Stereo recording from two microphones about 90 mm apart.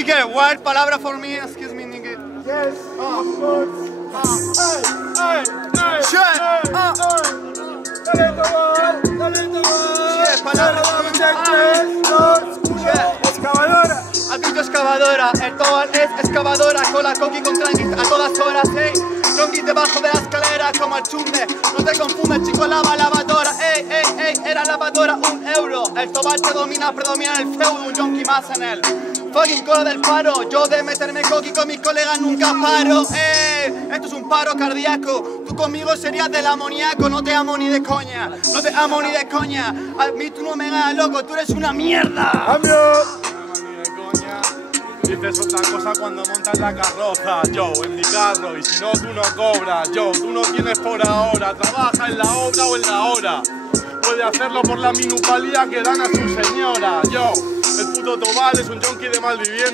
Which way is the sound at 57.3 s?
30° right (ahead or behind).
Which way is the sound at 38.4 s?
15° left (ahead or behind).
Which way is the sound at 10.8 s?
30° left (ahead or behind).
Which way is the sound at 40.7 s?
Centre (ahead or behind).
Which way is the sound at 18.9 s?
30° left (ahead or behind).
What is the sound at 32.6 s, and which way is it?
Speech, centre (ahead or behind).